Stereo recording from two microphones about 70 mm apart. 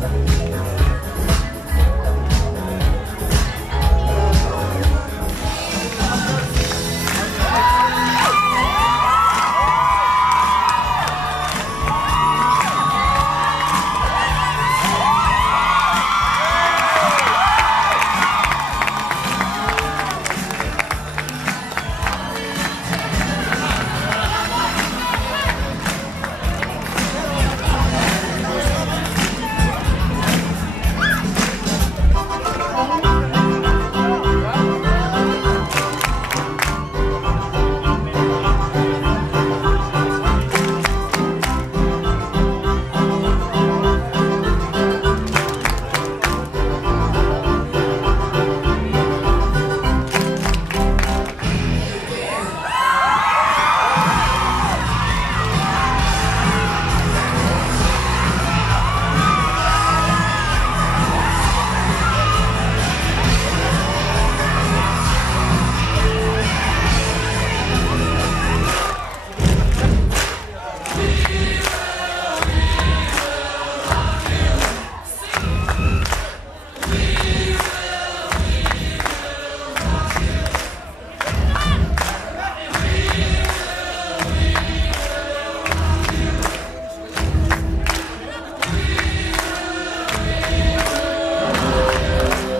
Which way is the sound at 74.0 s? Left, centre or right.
Centre.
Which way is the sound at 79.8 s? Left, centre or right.
Centre.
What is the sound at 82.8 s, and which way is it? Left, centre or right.
Music, centre.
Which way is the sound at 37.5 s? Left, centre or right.
Centre.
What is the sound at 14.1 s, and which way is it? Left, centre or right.
Music, centre.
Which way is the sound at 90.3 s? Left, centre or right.
Centre.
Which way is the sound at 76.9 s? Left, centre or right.
Centre.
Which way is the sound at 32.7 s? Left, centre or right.
Right.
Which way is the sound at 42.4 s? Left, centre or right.
Centre.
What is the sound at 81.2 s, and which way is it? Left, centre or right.
Battle cry, centre.